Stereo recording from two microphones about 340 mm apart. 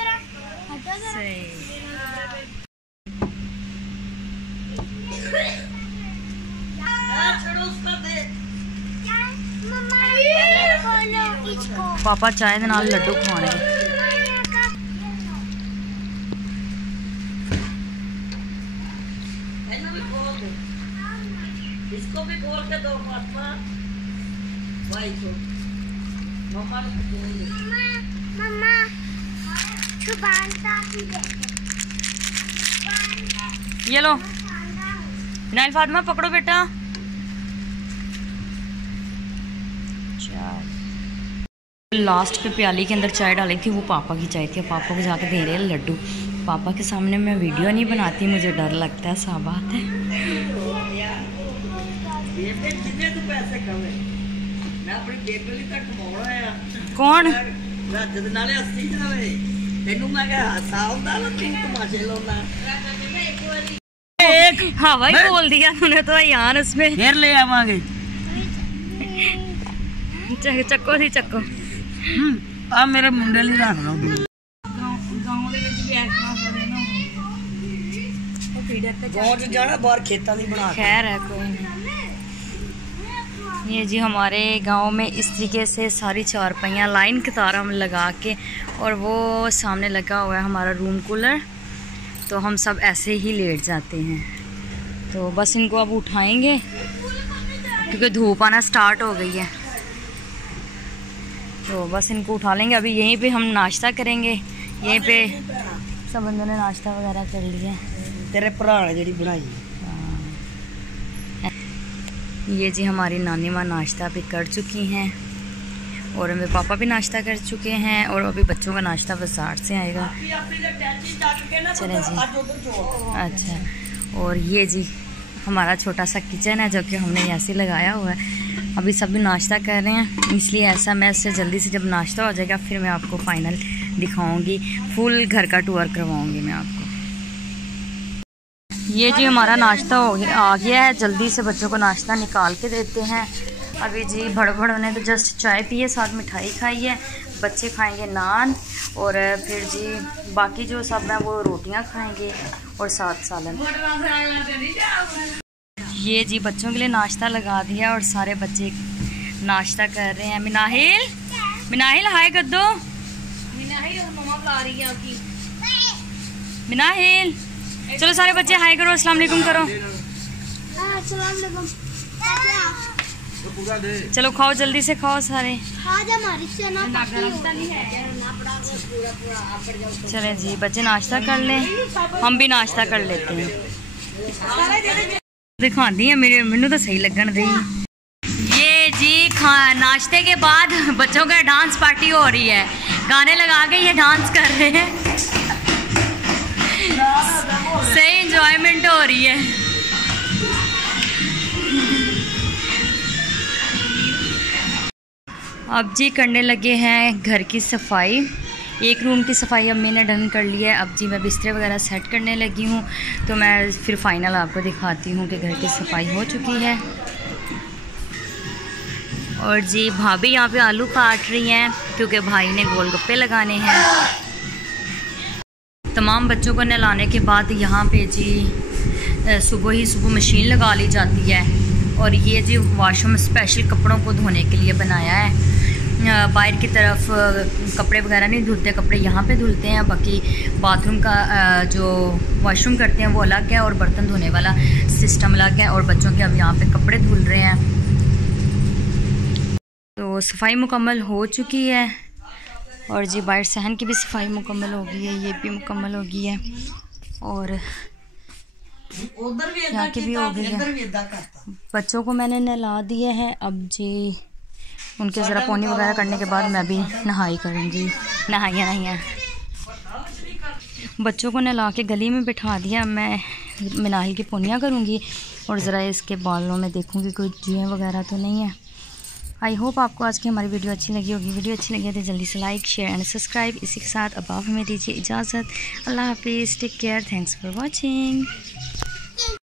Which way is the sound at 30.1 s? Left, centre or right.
Centre.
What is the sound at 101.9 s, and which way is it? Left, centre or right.
Speech, centre.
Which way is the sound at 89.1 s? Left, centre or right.
Centre.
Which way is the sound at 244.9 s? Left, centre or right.
Centre.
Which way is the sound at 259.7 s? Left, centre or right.
Centre.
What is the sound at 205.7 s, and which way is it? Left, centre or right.
A woman's voice, centre.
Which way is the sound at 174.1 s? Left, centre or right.
Centre.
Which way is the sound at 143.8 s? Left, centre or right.
Centre.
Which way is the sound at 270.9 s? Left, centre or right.
Centre.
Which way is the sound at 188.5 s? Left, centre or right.
Centre.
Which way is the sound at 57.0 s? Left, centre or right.
Centre.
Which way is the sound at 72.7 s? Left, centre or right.
Centre.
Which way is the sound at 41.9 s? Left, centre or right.
Centre.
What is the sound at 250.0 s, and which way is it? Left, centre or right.
Speech, centre.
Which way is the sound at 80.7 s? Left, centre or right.
Centre.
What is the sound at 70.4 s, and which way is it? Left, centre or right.
A woman's voice, centre.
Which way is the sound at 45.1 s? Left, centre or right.
Centre.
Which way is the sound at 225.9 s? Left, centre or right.
Centre.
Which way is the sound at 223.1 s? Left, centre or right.
Centre.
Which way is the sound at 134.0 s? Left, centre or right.
Centre.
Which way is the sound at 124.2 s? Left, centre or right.
Centre.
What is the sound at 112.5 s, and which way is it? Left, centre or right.
Speech, centre.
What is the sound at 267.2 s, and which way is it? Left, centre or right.
A child's voice, centre.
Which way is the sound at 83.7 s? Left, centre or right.
Centre.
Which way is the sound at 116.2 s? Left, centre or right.
Centre.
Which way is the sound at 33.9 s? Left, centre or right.
Centre.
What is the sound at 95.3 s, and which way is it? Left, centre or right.
Speech, centre.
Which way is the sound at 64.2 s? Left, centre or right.
Centre.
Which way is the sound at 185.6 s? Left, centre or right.
Centre.